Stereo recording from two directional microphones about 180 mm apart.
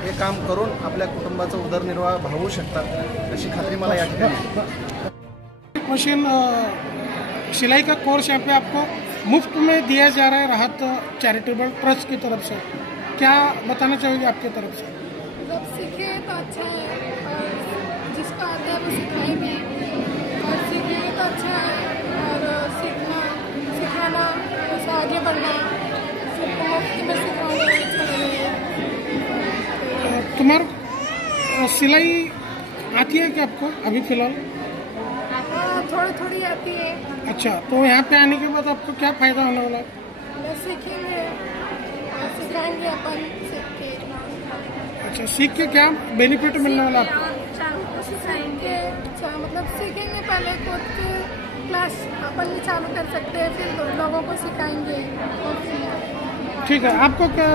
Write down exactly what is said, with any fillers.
हे काम करून आपल्या कुटुंबाचा उदरनिर्वाह भागवू शकतात अशी खात्री मला या ठिकाणी। मशीन सिलाई का कोर्स यहाँ पे आपको मुफ्त में दिया जा रहा है राहत चैरिटेबल ट्रस्ट की तरफ से, क्या बताना चाहोगे आपकी तरफ से? जब सीखे तो अच्छा है और जिसको आता है वो सिखाएंगे और सीखे तो अच्छा है और सीखना सिखाना उसे आगे बढ़ना सबको मुफ्त में सिखाना अच्छा लगेगा। तुम्हारा सिलाई आती है क्या आपको अभी फिलहाल? हाँ थोड़ी थोड़ी आती है। अच्छा, तो यहाँ पे आने के बाद आपको क्या फायदा होने वाला है? सीखेंगे सिखाएंगे अपन सीख के। अच्छा, सीख के क्या बेनिफिट मिलने वाला आपको? सीखेंगे मतलब सीखेंगे पहले खुद के क्लास अपन भी चालू कर सकते हैं, फिर लोगों को सिखाएंगे। ठीक है, आपको क्या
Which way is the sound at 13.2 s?
75° left (ahead or behind).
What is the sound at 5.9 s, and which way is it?
Speech, 55° left (ahead or behind).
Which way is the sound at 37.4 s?
65° left (ahead or behind).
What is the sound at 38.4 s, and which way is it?
Speech, 65° left (ahead or behind).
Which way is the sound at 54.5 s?
15° left (ahead or behind).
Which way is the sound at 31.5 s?
65° left (ahead or behind).